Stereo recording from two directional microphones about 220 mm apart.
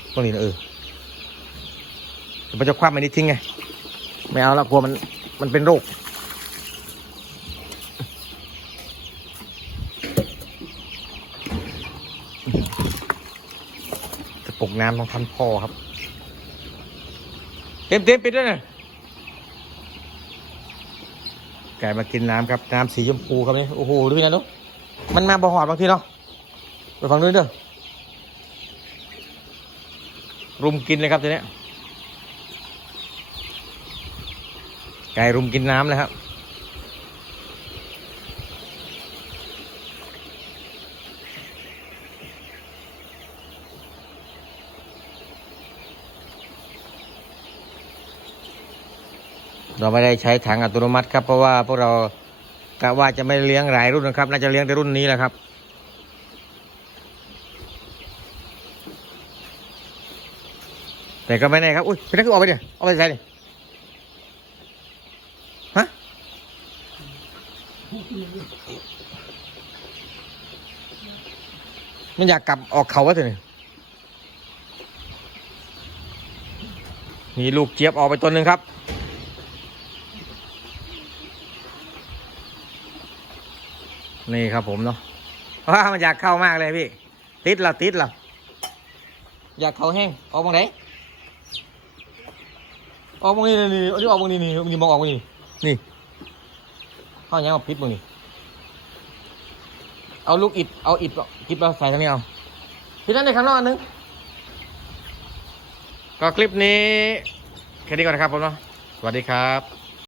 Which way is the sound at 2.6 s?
10° right (ahead or behind).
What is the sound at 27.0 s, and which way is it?
Speech, 20° right (ahead or behind).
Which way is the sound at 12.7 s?
25° right (ahead or behind).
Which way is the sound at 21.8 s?
10° right (ahead or behind).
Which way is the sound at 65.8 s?
15° right (ahead or behind).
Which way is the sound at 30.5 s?
Centre (ahead or behind).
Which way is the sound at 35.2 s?
10° right (ahead or behind).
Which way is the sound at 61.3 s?
10° right (ahead or behind).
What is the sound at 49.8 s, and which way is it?
A man's voice, 10° right (ahead or behind).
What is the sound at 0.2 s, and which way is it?
Speech, 15° right (ahead or behind).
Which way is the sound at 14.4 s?
10° right (ahead or behind).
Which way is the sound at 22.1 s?
10° right (ahead or behind).